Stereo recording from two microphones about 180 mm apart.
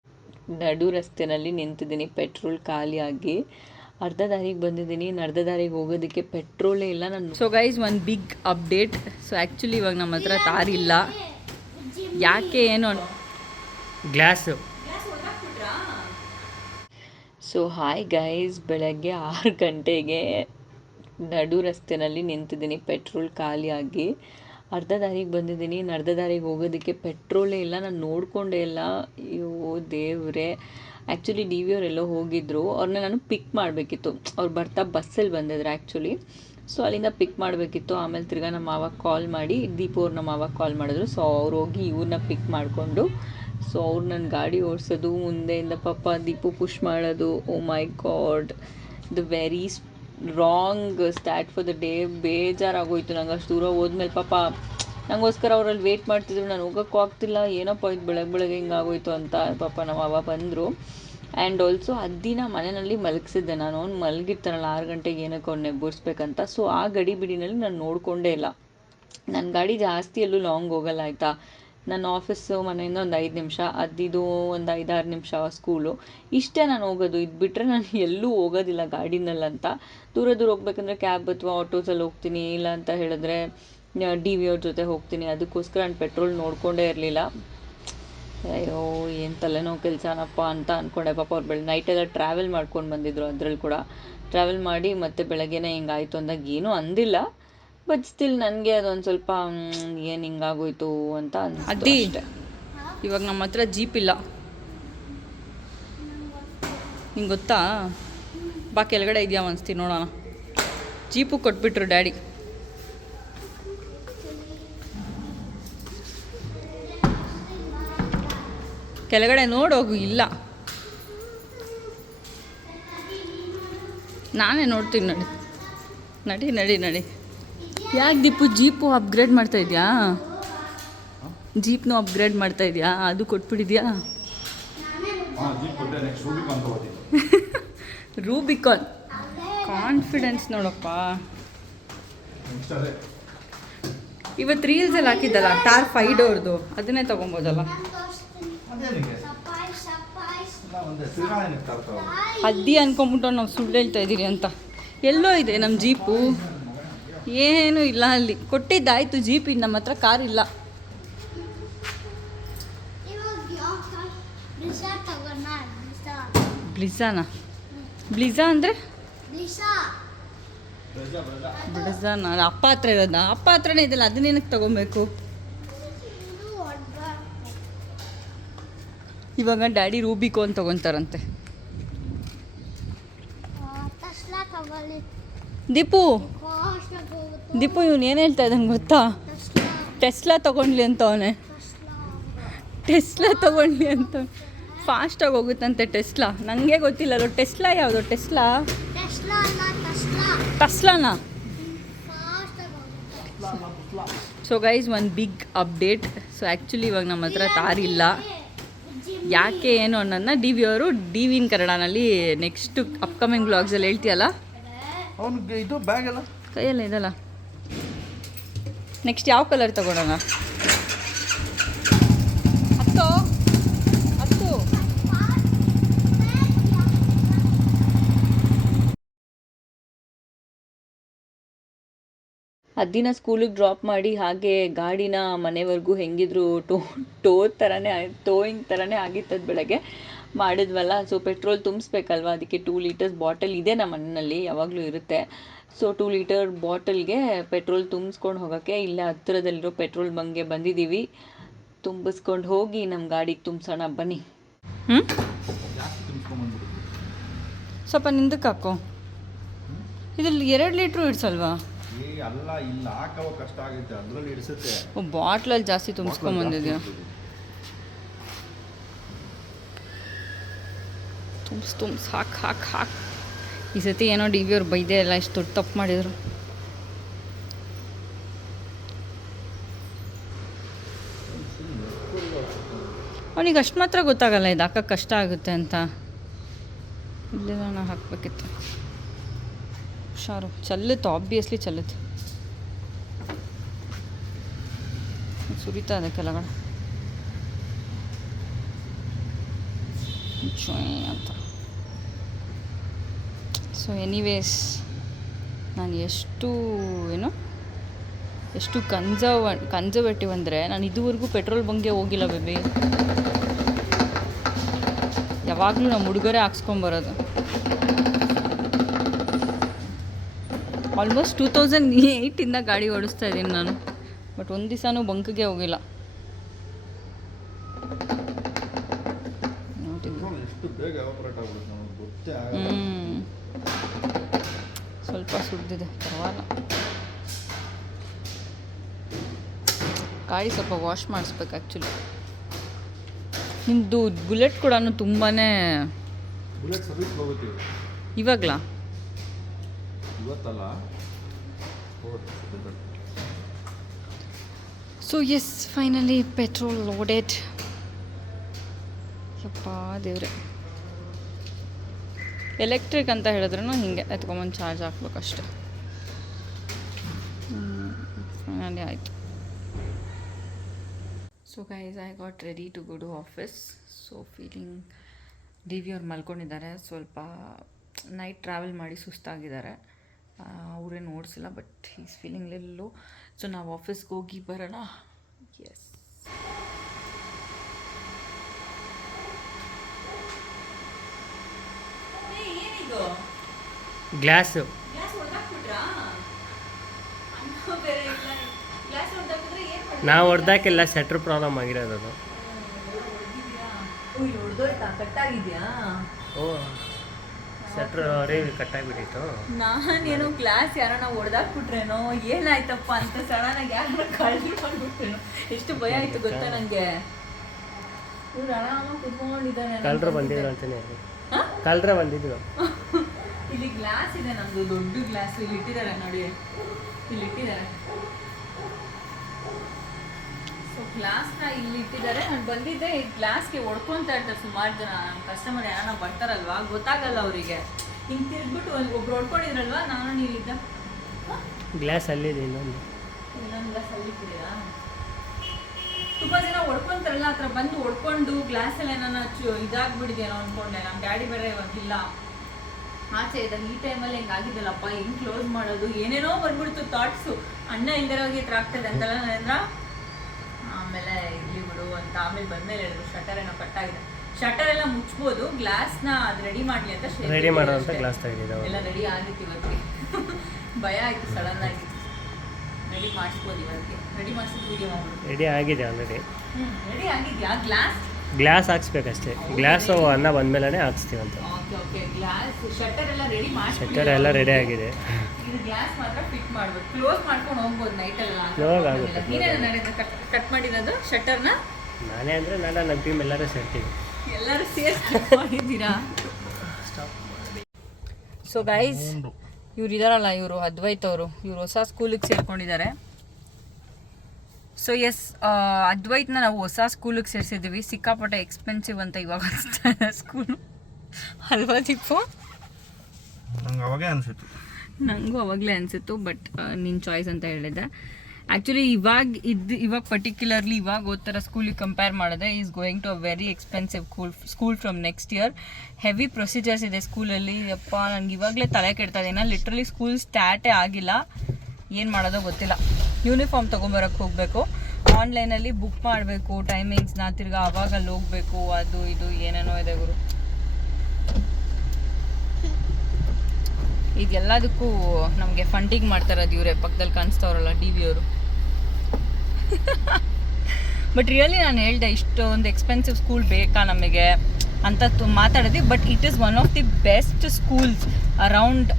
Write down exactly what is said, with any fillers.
ನಡು ರಸ್ತೆಯಲ್ಲಿ ನಿಂತಿದ್ದೀನಿ, ಪೆಟ್ರೋಲ್ ಖಾಲಿಯಾಗಿ ಅರ್ಧ ದಾರಿಗೆ ಬಂದಿದ್ದೀನಿ. ಇನ್ನು ಅರ್ಧ ದಾರಿಗೆ ಹೋಗೋದಕ್ಕೆ ಪೆಟ್ರೋಲೇ ಇಲ್ಲ ನಾನು. ಸೊ ಗೈಸ್, ಒಂದು ಬಿಗ್ ಅಪ್ಡೇಟ್. ಸೊ ಆ್ಯಕ್ಚುಲಿ ಇವಾಗ ನಮ್ಮ ಹತ್ರ ತಾರ್ ಇಲ್ಲ. ಯಾಕೆ ಏನು ಗ್ಲಾಸು. ಸೊ ಹಾಯ್ ಗೈಸ್, ಬೆಳಗ್ಗೆ ಆರು ಗಂಟೆಗೆ ನಡು ರಸ್ತೆಯಲ್ಲಿ ನಿಂತಿದ್ದೀನಿ, ಪೆಟ್ರೋಲ್ ಖಾಲಿಯಾಗಿ ಅರ್ಧ ದಾರಿಗೆ ಬಂದಿದ್ದೀನಿ. ಇನ್ನು ಅರ್ಧ ದಾರಿಗೆ ಹೋಗೋದಕ್ಕೆ ಪೆಟ್ರೋಲೇ ಇಲ್ಲ. ನಾನು ನೋಡಿಕೊಂಡೇ ಇಲ್ಲ. ಅಯ್ಯೋ ದೇವ್ರೆ. ಆ್ಯಕ್ಚುಲಿ ಡಿ ವಿ ಅವ್ರು ಎಲ್ಲೋ ಹೋಗಿದ್ರು, ಅವ್ರನ್ನ ನಾನು ಪಿಕ್ ಮಾಡಬೇಕಿತ್ತು. ಅವ್ರು ಬರ್ತಾ ಬಸ್ಸಲ್ಲಿ ಬಂದಿದ್ರು ಆ್ಯಕ್ಚುಲಿ. ಸೊ ಅಲ್ಲಿಂದ ಪಿಕ್ ಮಾಡಬೇಕಿತ್ತು. ಆಮೇಲೆ ತಿರ್ಗಾ ನಮ್ಮ ಮಾವ ಕಾಲ್ ಮಾಡಿ, ದೀಪು ಅವ್ರು ನಮ್ಮ ಮಾವ ಕಾಲ್ ಮಾಡಿದ್ರು. ಸೊ ಅವ್ರು ಹೋಗಿ ಇವ್ರನ್ನ ಪಿಕ್ ಮಾಡಿಕೊಂಡು, ಸೊ ಅವ್ರು ನನ್ನ ಗಾಡಿ ಓಡಿಸೋದು, ಮುಂದೆಯಿಂದ ಪಾಪ ದೀಪು ಪುಷ್ ಮಾಡೋದು. ಓ ಮೈ god, the very wrong start for the day. ಬೇಜಾರಾಗೋಯ್ತು ನಂಗೆ. ಅಷ್ಟು ದೂರ ಹೋದ್ಮೇಲೆ ಪಾಪ ನನಗೋಸ್ಕರ ಅವರಲ್ಲಿ ವೇಟ್ ಮಾಡ್ತಿದ್ರು. ನಾನು ಹೋಗೋಕ್ಕೂ ಆಗ್ತಿಲ್ಲ. ಏನಪ್ಪ ಇದು ಬೆಳಗ್ಗೆ ಬೆಳಗ್ಗೆ ಹಿಂಗಾಗೋಯ್ತು ಅಂತ ಪಾಪ ನಮ್ಮ ಅವ್ವ ಬಂದರು. ಆ್ಯಂಡ್ ಆಲ್ಸೋ ಹದ್ದಿನ ಮನೆಯಲ್ಲಿ ಮಲಗಿಸಿದ್ದೆ ನಾನು. ಅವ್ನು ಮಲಗಿರ್ತಾನಲ್ಲ ಆರು ಗಂಟೆಗೆ ಏನಕ್ಕೆ ಅವ್ನು ನೆಬ್ಬರ್ಸ್ಬೇಕಂತ. ಸೊ ಆ ಗಡಿ ಬಿಡಿನಲ್ಲಿ ನಾನು ನೋಡಿಕೊಂಡೇ ಇಲ್ಲ. ನನ್ನ ಗಾಡಿ ಜಾಸ್ತಿ ಎಲ್ಲೂ ಲಾಂಗ್ ಹೋಗಲ್ಲ ಆಯಿತಾ. ನನ್ನ ಆಫೀಸು ಮನೆಯಿಂದ ಒಂದು ಐದು ನಿಮಿಷ, ಅದಿದು ಒಂದು ಐದಾರು ನಿಮಿಷ ಸ್ಕೂಲು, ಇಷ್ಟೇ ನಾನು ಹೋಗೋದು. ಇದು ಬಿಟ್ಟರೆ ನಾನು ಎಲ್ಲೂ ಹೋಗೋದಿಲ್ಲ ಗಾಡಿನಲ್ಲಂತ. ದೂರ ದೂರ ಹೋಗ್ಬೇಕಂದ್ರೆ ಕ್ಯಾಬ್ ಅಥವಾ ಆಟೋಸಲ್ಲಿ ಹೋಗ್ತೀನಿ, ಇಲ್ಲ ಅಂತ ಹೇಳಿದ್ರೆ ಡಿ ವಿ ಅವ್ರ ಜೊತೆ ಹೋಗ್ತೀನಿ. ಅದಕ್ಕೋಸ್ಕರ ನಾನು ಪೆಟ್ರೋಲ್ ನೋಡಿಕೊಂಡೇ ಇರಲಿಲ್ಲ. ಅಯ್ಯೋ ಏನು ತಲೆನೋ ಕೆಲಸನಪ್ಪ ಅಂತ ಅಂದ್ಕೊಂಡೆ. ಪಾಪ ಅವ್ರು ಬೆಳೆ ನೈಟೆಲ್ಲ ಟ್ರಾವೆಲ್ ಮಾಡ್ಕೊಂಡು ಬಂದಿದ್ರು. ಅದರಲ್ಲಿ ಕೂಡ ಟ್ರಾವೆಲ್ ಮಾಡಿ ಮತ್ತೆ ಬೆಳಗ್ಗೆನೇ ಹಿಂಗಾಯಿತು ಅಂದಾಗ ಏನೂ ಅಂದಿಲ್ಲ. ಬಟ್ ಸ್ಟಿಲ್ ನನಗೆ ಅದೊಂದು ಸ್ವಲ್ಪ ಏನು ಹಿಂಗಾಗೋಯ್ತು ಅಂತ ಅದೇ. ಇವಾಗ ನಮ್ಮ ಹತ್ರ ಜೀಪ್ ಇಲ್ಲ, ನಿಂಗೆ ಗೊತ್ತಾ? ಬಾ ಕೆಳಗಡೆ ಇದೆಯಾ ಅನಿಸ್ತೀನಿ ನೋಡೋಣ. Jeep ಕೊಟ್ಬಿಟ್ರು daddy. ಕೆಳಗಡೆ ನೋಡೋಗು. ಇಲ್ಲ, ನಾನೇ ನೋಡ್ತೀನಿ. ನಡಿ ನಡಿ ನಡಿ ನಡಿ. ಯಾಕೆ ದೀಪು ಜೀಪು ಅಪ್ಗ್ರೇಡ್ ಮಾಡ್ತಾ ಇದೆಯಾ? ಜೀಪ್ನು ಅಪ್ಗ್ರೇಡ್ ಮಾಡ್ತಾ ಇದೆಯಾ? ಅದು ಕೊಟ್ಬಿಟ್ಟಿದ್ಯಾ? ರೂಬಿಕಾನ್. ಕಾನ್ಫಿಡೆನ್ಸ್ ನೋಡಪ್ಪ. ಇವತ್ತು ರೀಲ್ಸಲ್ಲಿ ಹಾಕಿದ್ದಲ್ಲ ಟಾರ್ ಫೈವ್ ಡೋರ್ದು, ಅದನ್ನೇ ತೊಗೊಬೋದಲ್ಲ. ಅದ್ದಿ ಅನ್ಕೊಂಬಿಟ್ಟು ನಾವು ಸುಳ್ಳು ಹೇಳ್ತಾ ಇದ್ದೀರಿ ಅಂತ. ಎಲ್ಲೋ ಇದೆ ನಮ್ಮ ಜೀಪು? ಏನೂ ಇಲ್ಲ ಅಲ್ಲಿ. ಕೊಟ್ಟಿದ್ದಾಯ್ತು ಜೀಪಿನ, ನಮ್ಮ ಹತ್ರ ಕಾರ್ ಇಲ್ಲ. ಬ್ಲಿಝಾನಾ? ಬ್ಲಿಝಾ ಅಂದರೆ ಬ್ಲಿಝಾನಾ? ಅಪ್ಪ ಹತ್ರ ಇರೋದಾ? ಅಪ್ಪ ಹತ್ರನೇ ಇದೆಯಲ್ಲ, ಅದನ್ನೇನಕ್ಕೆ ತಗೊಬೇಕು? ಇವಾಗ ಡ್ಯಾಡಿ ರೂಬಿಕೋನ್ ತಗೊತಾರಂತೆ. ದೀಪು ದೀಪು ಇವನು ಏನು ಹೇಳ್ತಾ ಇದ್ದಾನೆ ಗೊತ್ತಾ? ಟೆಸ್ಲಾ ತೊಗೊಂಡ್ಲಿ ಅಂತ ಅವನೇ. ಟೆಸ್ಲಾ ತೊಗೊಂಡ್ಲಿ ಅಂತ. ಫಾಸ್ಟಾಗಿ ಹೋಗುತ್ತಂತೆ ಟೆಸ್ಲಾ. ನನಗೆ ಗೊತ್ತಿಲ್ಲಲ್ಲ. ಟೆಸ್ಲಾ ಯಾವುದು? ಟೆಸ್ಲಾ ಟಸ್ಲಾನಾ? ಸೊ ಗೈಸ್, ಒಂದು ಬಿಗ್ ಅಪ್ಡೇಟ್. ಸೊ ಆ್ಯಕ್ಚುಲಿ ಇವಾಗ ನಮ್ಮ ಹತ್ರ ತಾರ್ ಇಲ್ಲ. ಯಾಕೆ ಏನು ಅನ್ನೋದನ್ನ ಡಿ ವಿ ಅವರು ಡಿ ವಿನ್ ಕನ್ನಡನಲ್ಲಿ ನೆಕ್ಸ್ಟ್ ಅಪ್ಕಮಿಂಗ್ ಬ್ಲಾಗ್ಸಲ್ಲಿ ಹೇಳ್ತೀಯಲ್ಲ. ಅವನಿಗೆ ಇದು ಬ್ಯಾಗ್ ಎಲ್ಲ ಕೈಯಲ್ಲ ಇದಲ್ಲ. ನೆಕ್ಸ್ಟ್ ಯಾವ ಕಲರ್ ತಗೊಳ್ಳೋಣ? ಹತ್ತು ಹತ್ತು ಹದ್ದಿನ ಸ್ಕೂಲಿಗೆ ಡ್ರಾಪ್ ಮಾಡಿ ಹಾಗೆ ಗಾಡಿನ ಮನೆವರೆಗೂ ಹೆಂಗಿದ್ರು ಟೋ ಟೋ ಥರನೇ ಟೋಯಿಂಗ್ ಥರನೇ ಆಗಿತ್ತದು. ಬೆಳಗ್ಗೆ ಮಾಡಿದ್ವಲ್ಲ. ಸೊ ಪೆಟ್ರೋಲ್ ತುಂಬಿಸ್ಬೇಕಲ್ವ, ಅದಕ್ಕೆ ಟೂ ಲೀಟರ್ಸ್ ಬಾಟಲ್ ಇದೆ ನಮ್ಮ ಮನೆಯಲ್ಲಿ, ಯಾವಾಗಲೂ ಇರುತ್ತೆ. ಸೊ ಟೂ ಲೀಟರ್ ಬಾಟಲ್ಗೆ ಪೆಟ್ರೋಲ್ ತುಂಬಿಸ್ಕೊಂಡು ಹೋಗೋಕ್ಕೆ ಇಲ್ಲೇ ಹತ್ತಿರದಲ್ಲಿರೋ ಪೆಟ್ರೋಲ್ ಬಂಕ್ಗೆ ಬಂದಿದ್ದೀವಿ. ತುಂಬಿಸ್ಕೊಂಡು ಹೋಗಿ ನಮ್ಮ ಗಾಡಿಗೆ ತುಂಬಿಸೋಣ ಬನ್ನಿ. ಹ್ಞೂ ಸ್ವಲ್ಪ ನಿಂದಕ್ಕೆ ಹಾಕೋ. ಇದ್ರಲ್ಲಿ ಎರಡು ಲೀಟ್ರು ಇಡ್ಸಲ್ವಾ? ಅಲ್ಲ, ಇಲ್ಲ ಹಾಕೋ ಕಷ್ಟ ಆಗುತ್ತೆ, ಅದರಲ್ಲಿ ಇಡಿಸುತ್ತೆ. ಬಾಟ್ಲಲ್ಲಿ ಜಾಸ್ತಿ ತುಂಬಿಸ್ಕೊಂಬಂದಿದ್ಯಾ? ತುಂಬ್ಸ್ ತುಂಬ್ಸ್ ಹಾಕಿ ಹಾಕಿ ಹಾಕಿ. ಈ ಸತಿ ಏನೋ ಡಿ ವಿ ಅವ್ರು ಬೈದೆ ಎಲ್ಲ ಇಷ್ಟು ದೊಡ್ಡ ತಪ್ಪು ಮಾಡಿದರು. ಅವನಿಗೆ ಅಷ್ಟು ಮಾತ್ರ ಗೊತ್ತಾಗಲ್ಲ ಇದು ಹಾಕಕ್ಕೆ ಕಷ್ಟ ಆಗುತ್ತೆ ಅಂತ. ಇಲ್ಲೆಲ್ಲ ನಾನು ಹಾಕಬೇಕಿತ್ತು. ಹುಷಾರು, ಚಲ್ಲುತ್ತೆ, ಆಬ್ವಿಯಸ್ಲಿ ಚಲ್ಲುತ್ತೆ. ಸುರಿತಾ ಇದೆ ಕೆಳಗಡೆ ಅಂತ. ಸೊ ಎನಿವೇಸ್ ನಾನು ಎಷ್ಟು ಏನು ಎಷ್ಟು ಕನ್ಸರ್ವ ಕನ್ಸರ್ವೇಟಿವ್ ಅಂದರೆ, ನಾನು ಇದುವರೆಗೂ ಪೆಟ್ರೋಲ್ ಬಂಕ್ಗೆ ಹೋಗಿಲ್ಲ ಬೇಬಿ. ಯಾವಾಗಲೂ ನಮ್ಮ ಹುಡುಗರೇ ಹಾಕ್ಸ್ಕೊಂಬರೋದು. ಆಲ್ಮೋಸ್ಟ್ ಟೂ ತೌಸಂಡ್ ಏಯ್ಟಿಂದ ಗಾಡಿ ಓಡಿಸ್ತಾ ಇದ್ದೀನಿ ನಾನು, ಬಟ್ ಒಂದು ದಿವಸನೂ ಬಂಕ್ಗೆ ಹೋಗಿಲ್ಲ. ಹ್ಞೂ ಸ್ವಲ್ಪ ಸುಡ್ದಿದೆ, ಪರವಾಗಿಲ್ಲ. ಗಾಡಿ ಸ್ವಲ್ಪ ವಾಶ್ ಮಾಡಿಸ್ಬೇಕು ಆ್ಯಕ್ಚುಲಿ. ನಿಮ್ಮದು ಬುಲೆಟ್ ಕೂಡ ತುಂಬಾ ಇವಾಗಲಾ so S finally petrol loaded. ಯಪ್ಪ ದೇವ್ರೆ, ಎಲೆಕ್ಟ್ರಿಕ್ ಅಂತ ಹೇಳಿದ್ರೂ ಹಿಂಗೆ ಎತ್ಕೊಂಬಂದು ಚಾರ್ಜ್ ಹಾಕ್ಬೇಕಷ್ಟೆ. ಫೈನಲಿ ಆಯಿತು. So guys, I got ready to go to office. So feeling D V ಅವ್ರು ಮಲ್ಕೊಂಡಿದ್ದಾರೆ, ಸ್ವಲ್ಪ ನೈಟ್ ಟ್ರಾವೆಲ್ ಮಾಡಿ ಸುಸ್ತಾಗಿದ್ದಾರೆ. ಅವರೇನು ಓಡಿಸಿಲ್ಲ, ಬಟ್ ಈಸ್ ಫೀಲಿಂಗ್ ಲಿಲ್ಲು. ಸೊ ನಾವು ಆಫೀಸ್ಗೆ ಹೋಗಿ ಬರೋಣ. ಎಸ್, ಗ್ಲಾಸು ನಾವು ಹೊಡೆದಾಕೆಲ್ಲ ಸೆಟ್ರ್ ಪ್ರಾಬ್ಲಮ್ ಆಗಿರೋದು. ಓ ಸೆಟ್ರ್ ಅವರೇ ಕಟ್ಟಾಗಿಬಿಟ್ಟಿತ್ತು. ನಾನೇನೋ ಗ್ಲಾಸ್ ಯಾರನ್ನ ಹೊಡೆದಾಕ್ಬಿಟ್ರೇನೋ ಏನಾಯ್ತಪ್ಪ ಅಂತ ಸಡನ್ನಾಗಿ ಯಾರನ್ನ ಕಳ್ಳಿ ಮಾಡ್ಬಿಟ್ರೇನೋ. ಎಷ್ಟು ಭಯ ಆಯ್ತು ಗೊತ್ತಾ ನನಗೆ. ಇವ್ರು ಆರಾಮಾಗಿ ಕುತ್ಕೊಂಡಿದ್ದಾನೆ. ಕಳ್ರ ಬಂದಿದ್ರು ಅಂತಾನೆ, ಕಳ್ರ ಬಂದಿದ್ರು. ಇಲ್ಲಿ ಗ್ಲಾಸ್ ಇದೆ, ನಮ್ದು ದೊಡ್ಡ ಗ್ಲಾಸ್ ಇಲ್ಲಿ ಇಟ್ಟಿದ್ದಾರೆ ನೋಡಿ, ಇಲ್ಲಿ ಇಟ್ಟಿದ್ದಾರೆ. ಸೊ ಗ್ಲಾಸ್ನ ಇಲ್ಲಿ ಇಟ್ಟಿದ್ದಾರೆ. ನಾನು ಬಂದಿದ್ದೆ, ಈ ಗ್ಲಾಸ್ಗೆ ಹೊಡ್ಕೊತಾ ಇರ್ತಾರೆ ಸುಮಾರು ಜನ ಕಸ್ಟಮರ್. ಯಾರನ್ನ ಬರ್ತಾರಲ್ವಾ, ಗೊತ್ತಾಗಲ್ಲ ಅವರಿಗೆ. ಹಿಂಗೆ ತಿರ್ಗ್ಬಿಟ್ಟು ಒಬ್ರು ಹೊಡ್ಕೊಂಡಿದ್ರಲ್ವಾ, ನಾನು ಇಲ್ಲಿದ್ದ ಗ್ಲಾಸ್ ಅಲ್ಲಿದೆ. ಇನ್ನೊಂದು ಇನ್ನೊಂದು ಗ್ಲಾಸ್ ಅಲ್ಲಿ ಇಟ್ಟಿದ್ದೀರಾ? ತುಂಬ ಜನ ಹೊಡ್ಕೊಂತಾರಲ್ಲ, ಆ ಥರ ಬಂದು ಹೊಡ್ಕೊಂಡು ಗ್ಲಾಸಲ್ಲಿ ಏನಾನ ಚು ಇದಾಗ್ಬಿಟ್ಟಿದೇನೋ ಅಂದ್ಕೊಂಡೆ. ನಮ್ಮ ಡ್ಯಾಡಿ ಬೇರೆ ಇವಾಗಿಲ್ಲ, ಆಚೆ ಇದ್ದಾಗ ಈ ಟೈಮಲ್ಲಿ ಹೆಂಗೆ ಆಗಿದ್ದಲ್ಲಪ್ಪ, ಹೆಂಗೆ ಕ್ಲೋಸ್ ಮಾಡೋದು, ಏನೇನೋ ಬಂದ್ಬಿಡ್ತು ಥಾಟ್ಸು. ಅಣ್ಣ ಇಲ್ದಿರೋಗಿ ಈ ಥರ ಆಗ್ತದೆ ಅಂತೆಲ್ಲ ನರೇಂದ್ರ. ಆಮೇಲೆ ಇಲ್ಲಿ ಬಿಡು ಅಂತ ಆಮೇಲೆ ಬಂದಮೇಲೆ ಹೇಳಿದ್ರು ಶಟರ್ ಏನೋ ಕಟ್ಟಾಗಿದೆ, ಶಟರ್ ಎಲ್ಲ ಮುಚ್ಬೋದು, ಗ್ಲಾಸ್ನ ಅದು ರೆಡಿ ಮಾಡಲಿ ಅಂತ ರೆಡಿ ಮಾಡೋಂಥ ಗ್ಲಾಸ್ ತೆಗೆದಿದ್ದು ಎಲ್ಲ ರೆಡಿ ಆಗಿತ್ತು ಇವತ್ತಿಗೆ. ಭಯ ಆಯಿತು ಸಡನ್ ಆಗಿ. ರೆಡಿ ಮಾಡಿಸ್ಬೋದು ಇವತ್ತಿಗೆ, ರೆಡಿ ಮಾಡಿಸಿದ್ದು ವಿಡಿಯೋ ಮಾಡ್ಬೋದು. ರೆಡಿ ಆಗಿದೆ ಆಲ್ರೆಡಿ. ಹ್ಞೂ ರೆಡಿ ಆಗಿದೆಯಾ? Glass glass ಹಾಕ್ಸ್ಬೇಕಷ್ಟೇ. ಗ್ಲಾಸು ಅನ್ನ ಬಂದಮೇಲೆ ಹಾಕ್ಸ್ತೀವಂತ. Okay okay. ಗ್ಲಾಸ್ ಶಟರ್ ಎಲ್ಲ ರೆಡಿ ಮಾಡಿ, ಶಟರ್ ಎಲ್ಲ ರೆಡಿ ಆಗಿದೆ. ಇದು ಗ್ಲಾಸ್ ಮಾತ್ರ ಫಿಟ್ ಮಾಡ್ಬೋದು, ಕ್ಲೋಸ್ ಮಾಡ್ಕೊಂಡು ಹೋಗ್ಬೋದು ನೈಟೆಲ್ಲ. ಕ್ಲೋಸ್ ಆಗುತ್ತೆ. ನೀನೇ ಕಟ್ ಕಟ್ ಮಾಡಿರೋದು ಶಟರ್ನ? ನಾನೇ ಅಂದರೆ ನಾನು ನಮ್ಮ ಟೀಮ್ ಎಲ್ಲರೂ ಸೇರ್ತೀವಿ. ಎಲ್ಲರೂ ಸೇರಿ ಮಾಡಿದ್ದೀರಾ? ಸೊ ಗೈಸ್, ಇವ್ರು ಇದಾರಲ್ಲ, ಇವರು ಅದ್ವೈತ್ ಅವರು, ಇವರು ಹೊಸ ಸ್ಕೂಲಿಗೆ ಸೇರ್ಕೊಂಡಿದ್ದಾರೆ. ಸೊ ಎಸ್, ಅದ್ವೈತ್ನ ನಾವು ಹೊಸ ಸ್ಕೂಲಿಗೆ ಸೇರಿಸಿದ್ದೀವಿ. ಸಿಕ್ಕಾಪಟ್ಟೆ ಎಕ್ಸ್ಪೆನ್ಸಿವ್ ಅಂತ ಇವಾಗ ಅನಿಸ್ತಾ ಇದೆ ಸ್ಕೂಲು, ಅಲ್ವಾ ದೀಪು? ನಂಗೆ ಅವಾಗೇ ಅನಿಸಿತ್ತು. ನನಗೂ ಅವಾಗಲೇ ಅನಿಸಿತ್ತು, ಬಟ್ ನಿನ್ನ ಚಾಯ್ಸ್ ಅಂತ ಹೇಳಿದೆ. ಆ್ಯಕ್ಚುಲಿ ಇವಾಗ ಇದು ಇವಾಗ ಪರ್ಟಿಕ್ಯುಲರ್ಲಿ ಇವಾಗ ಓದ್ತಾರ ಸ್ಕೂಲಿಗೆ ಕಂಪೇರ್ ಮಾಡಿದ್ರೆ is going to a very expensive school school from next year. Heavy procedures ಇದೆ ಸ್ಕೂಲಲ್ಲಿ. ಅಪ್ಪ ನನಗೆ ಇವಾಗಲೇ ತಲೆ ಕೆಡ್ತಾ ಇದೆ. ನಾನು ಲಿಟ್ರಲಿ ಸ್ಕೂಲ್ ಸ್ಟಾರ್ಟೇ ಆಗಿಲ್ಲ, ಏನು ಮಾಡೋದೋ ಗೊತ್ತಿಲ್ಲ. ಯೂನಿಫಾರ್ಮ್ ತೊಗೊಂಬರೋಕ್ಕೆ ಹೋಗಬೇಕು, ಆನ್ಲೈನಲ್ಲಿ ಬುಕ್ ಮಾಡಬೇಕು ಟೈಮಿಂಗ್ಸ್ನ, ತಿರ್ಗಿ ಆವಾಗ ಅಲ್ಲಿ ಹೋಗಬೇಕು, ಅದು ಇದು ಏನೇನೋ ಇದೆ ಗುರು. ಇದೆಲ್ಲದಕ್ಕೂ ನಮಗೆ ಫಂಡಿಂಗ್ ಮಾಡ್ತಾರದು ಇವರೇ, ಪಕ್ಕದಲ್ಲಿ ಕಾಣಿಸ್ತವ್ರಲ್ಲ ಡಿ ವಿ ಅವರು. ಬಟ್ ರಿಯಲಿ ನಾನು ಹೇಳ್ದೆ, ಇಷ್ಟೊಂದು ಎಕ್ಸ್ಪೆನ್ಸಿವ್ ಸ್ಕೂಲ್ ಬೇಕಾ ನಮಗೆ ಅಂತ ಮಾತಾಡಿದ್ವಿ. But it is one of the best schools around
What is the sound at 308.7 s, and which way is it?
Speech, 5° right (ahead or behind).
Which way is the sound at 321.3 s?
10° left (ahead or behind).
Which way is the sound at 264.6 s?
Centre (ahead or behind).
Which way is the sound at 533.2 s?
20° left (ahead or behind).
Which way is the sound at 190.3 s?
5° right (ahead or behind).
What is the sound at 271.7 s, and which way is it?
Speech, 5° left (ahead or behind).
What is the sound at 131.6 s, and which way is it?
Speech, 15° left (ahead or behind).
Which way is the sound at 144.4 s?
10° left (ahead or behind).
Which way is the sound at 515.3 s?
25° left (ahead or behind).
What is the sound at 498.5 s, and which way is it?
Speech, 10° left (ahead or behind).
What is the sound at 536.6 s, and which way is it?
Speech, 15° left (ahead or behind).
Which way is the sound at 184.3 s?
20° left (ahead or behind).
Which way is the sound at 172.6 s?
40° right (ahead or behind).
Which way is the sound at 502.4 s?
10° left (ahead or behind).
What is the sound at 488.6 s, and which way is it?
Speech, 10° right (ahead or behind).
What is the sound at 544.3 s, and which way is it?
Speech, 15° left (ahead or behind).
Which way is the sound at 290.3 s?
Centre (ahead or behind).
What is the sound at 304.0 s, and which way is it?
Speech, 5° right (ahead or behind).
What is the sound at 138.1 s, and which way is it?
Speech, 10° left (ahead or behind).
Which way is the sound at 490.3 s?
70° right (ahead or behind).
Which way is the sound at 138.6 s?
20° left (ahead or behind).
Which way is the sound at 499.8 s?
30° left (ahead or behind).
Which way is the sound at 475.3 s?
Centre (ahead or behind).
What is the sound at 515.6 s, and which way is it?
Speech, 10° left (ahead or behind).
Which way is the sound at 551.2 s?
5° left (ahead or behind).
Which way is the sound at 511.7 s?
60° left (ahead or behind).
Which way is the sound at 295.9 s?
Centre (ahead or behind).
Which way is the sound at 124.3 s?
Centre (ahead or behind).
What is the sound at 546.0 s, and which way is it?
Speech, 55° left (ahead or behind).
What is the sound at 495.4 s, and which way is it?
A woman's voice, centre (ahead or behind).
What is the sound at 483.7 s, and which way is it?
Speech, 5° left (ahead or behind).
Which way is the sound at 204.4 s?
5° left (ahead or behind).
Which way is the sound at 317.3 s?
45° left (ahead or behind).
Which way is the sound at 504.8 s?
10° left (ahead or behind).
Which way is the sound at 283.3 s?
5° left (ahead or behind).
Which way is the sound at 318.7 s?
25° left (ahead or behind).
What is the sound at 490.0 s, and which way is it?
A woman's voice, 60° right (ahead or behind).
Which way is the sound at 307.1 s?
5° right (ahead or behind).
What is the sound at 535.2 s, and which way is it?
Speech, 15° left (ahead or behind).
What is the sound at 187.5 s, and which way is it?
A woman's voice, 5° right (ahead or behind).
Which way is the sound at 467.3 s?
15° left (ahead or behind).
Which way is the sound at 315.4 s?
5° right (ahead or behind).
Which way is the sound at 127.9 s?
25° left (ahead or behind).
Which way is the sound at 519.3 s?
5° left (ahead or behind).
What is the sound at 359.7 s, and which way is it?
Speech, 5° right (ahead or behind).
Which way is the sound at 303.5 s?
5° left (ahead or behind).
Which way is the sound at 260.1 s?
Centre (ahead or behind).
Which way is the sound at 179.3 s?
15° right (ahead or behind).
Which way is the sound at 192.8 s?
Centre (ahead or behind).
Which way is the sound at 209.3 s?
5° left (ahead or behind).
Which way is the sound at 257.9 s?
5° left (ahead or behind).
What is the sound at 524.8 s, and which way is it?
Speech, 15° left (ahead or behind).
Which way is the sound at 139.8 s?
5° left (ahead or behind).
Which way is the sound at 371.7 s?
Centre (ahead or behind).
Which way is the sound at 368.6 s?
Centre (ahead or behind).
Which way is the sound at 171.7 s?
15° right (ahead or behind).